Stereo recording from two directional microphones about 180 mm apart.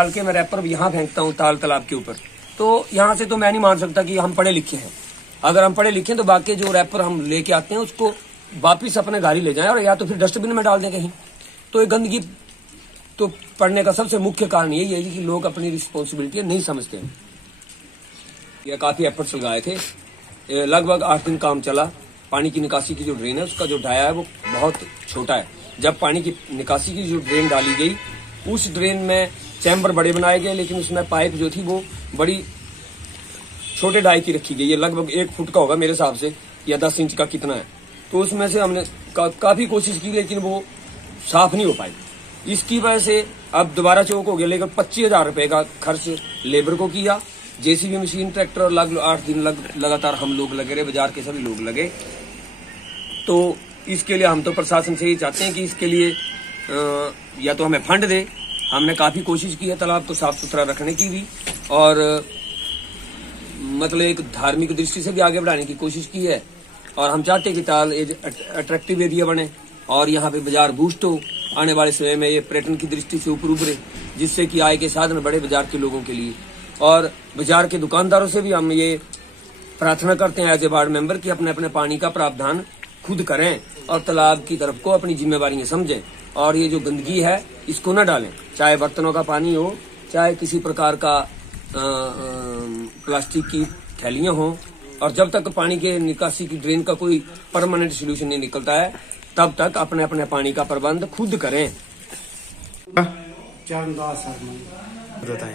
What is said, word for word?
डाल के मैं रैपर यहाँ फेंकता हूँ ताल तालाब के ऊपर, तो यहाँ से तो मैं नहीं मान सकता कि हम पढ़े लिखे हैं। अगर हम पढ़े लिखे हैं तो बाकी जो रैपर हम लेके आते हैं उसको वापिस अपने घर ही ले जाएं, और या तो फिर डस्टबिन में डाल दें कहीं। तो ये गंदगी तो पड़ने का सबसे मुख्य कारण यही है कि लोग अपनी रिस्पॉन्सिबिलिटी नहीं समझते हैं। ये काफी एफर्ट्स लगाए थे, लगभग आठ दिन काम चला। पानी की निकासी की जो ड्रेन है उसका जो ढाया है वो बहुत छोटा है। जब पानी की निकासी की जो ड्रेन डाली गई उस ड्रेन में चैम्बर बड़े बनाए गए, लेकिन उसमें पाइप जो थी वो बड़ी छोटे डाई की रखी गई है, लगभग एक फुट का होगा मेरे हिसाब से, या दस इंच का कितना है। तो उसमें से हमने का, काफी कोशिश की लेकिन वो साफ नहीं हो पाई। इसकी वजह से अब दोबारा चौक हो गया, लेकिन पच्चीस हजार रुपए का खर्च लेबर को किया, जेसीबी मशीन, ट्रैक्टर, और लग आठ दिन लग, लगातार हम लोग लगे रहे, बाजार के सभी लोग लगे। तो इसके लिए हम तो प्रशासन से ही चाहते हैं कि इसके लिए आ, या तो हमें फंड दे। हमने काफी कोशिश की है तालाब को साफ सुथरा रखने की भी, और मतलब एक धार्मिक दृष्टि से भी आगे बढ़ाने की कोशिश की है। और हम चाहते हैं कि ताल अट्रैक्टिव एरिया बने और यहाँ पे बाजार बूस्ट हो, आने वाले समय में ये पर्यटन की दृष्टि से ऊपर उभरे, जिससे कि आय के साधन बढ़े बाजार के लोगों के लिए। और बाजार के दुकानदारों से भी हम ये प्रार्थना करते हैं एज ए वार्ड मेंबर कि अपने अपने पानी का प्रावधान खुद करें और तालाब की तरफ को अपनी जिम्मेवारियां समझें, और ये जो गंदगी है इसको न डालें, चाहे बर्तनों का पानी हो, चाहे किसी प्रकार का आ, आ, प्लास्टिक की थैलियां हो। और जब तक पानी के निकासी की ड्रेन का कोई परमानेंट सोल्यूशन नहीं निकलता है तब तक अपने अपने पानी का प्रबंध खुद करें। चरणदास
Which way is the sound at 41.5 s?
35° right (ahead or behind).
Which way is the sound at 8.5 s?
25° right (ahead or behind).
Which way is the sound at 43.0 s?
10° right (ahead or behind).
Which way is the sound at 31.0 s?
30° right (ahead or behind).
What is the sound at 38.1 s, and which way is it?
Speech, 10° right (ahead or behind).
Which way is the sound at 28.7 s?
35° right (ahead or behind).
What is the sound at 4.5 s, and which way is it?
A man's voice, 30° right (ahead or behind).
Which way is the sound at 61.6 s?
25° right (ahead or behind).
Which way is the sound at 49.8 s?
35° right (ahead or behind).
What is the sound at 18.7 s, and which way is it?
A man's voice, 30° right (ahead or behind).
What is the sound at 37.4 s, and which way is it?
A man's voice, 30° right (ahead or behind).